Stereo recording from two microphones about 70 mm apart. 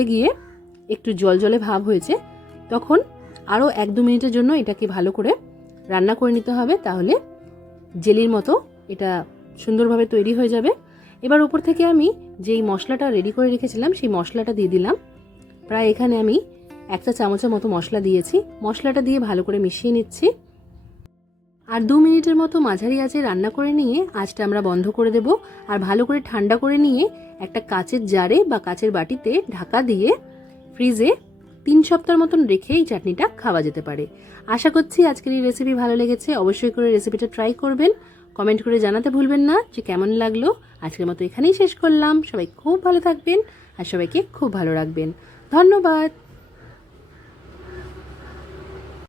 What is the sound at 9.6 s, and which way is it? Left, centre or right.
Speech, left.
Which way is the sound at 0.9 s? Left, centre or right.
Left.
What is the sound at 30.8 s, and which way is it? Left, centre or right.
Speech, left.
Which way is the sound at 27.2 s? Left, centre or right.
Left.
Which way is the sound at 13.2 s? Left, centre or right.
Left.